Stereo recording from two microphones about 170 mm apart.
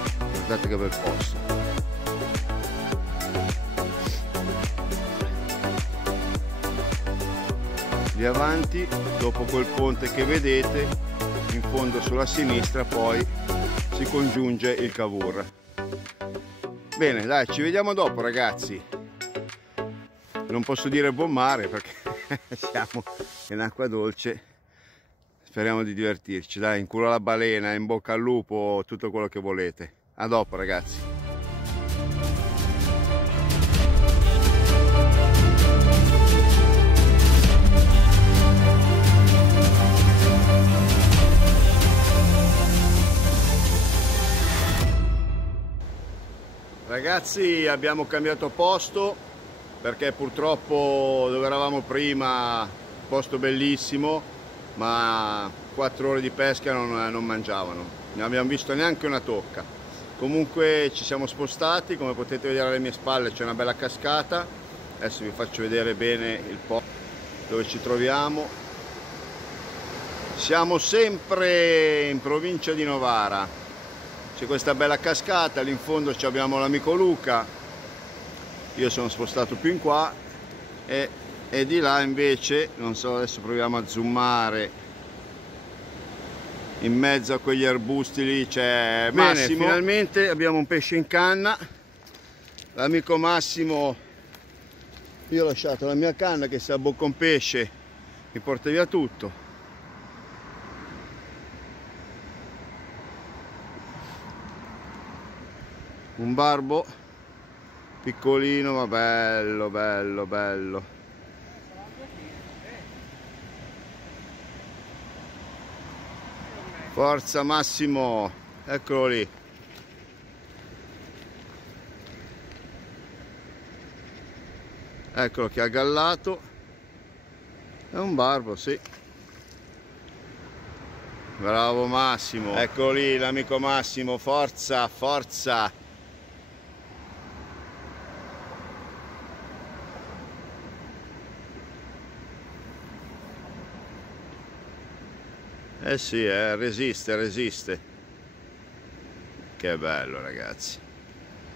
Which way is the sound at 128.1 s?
20° left (ahead or behind).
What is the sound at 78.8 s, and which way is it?
Speech, 5° right (ahead or behind).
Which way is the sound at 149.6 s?
5° left (ahead or behind).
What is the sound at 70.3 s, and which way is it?
Speech, 5° right (ahead or behind).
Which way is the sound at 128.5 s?
Centre (ahead or behind).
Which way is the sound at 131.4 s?
Centre (ahead or behind).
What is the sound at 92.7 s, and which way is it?
Speech, 5° left (ahead or behind).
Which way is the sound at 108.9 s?
20° left (ahead or behind).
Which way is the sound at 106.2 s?
5° left (ahead or behind).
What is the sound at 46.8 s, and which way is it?
Speech, 10° right (ahead or behind).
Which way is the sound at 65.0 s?
10° right (ahead or behind).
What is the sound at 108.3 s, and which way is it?
Speech, 10° left (ahead or behind).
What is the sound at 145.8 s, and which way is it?
Speech, 5° left (ahead or behind).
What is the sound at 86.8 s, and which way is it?
Speech, 5° right (ahead or behind).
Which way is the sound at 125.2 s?
5° left (ahead or behind).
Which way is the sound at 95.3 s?
20° left (ahead or behind).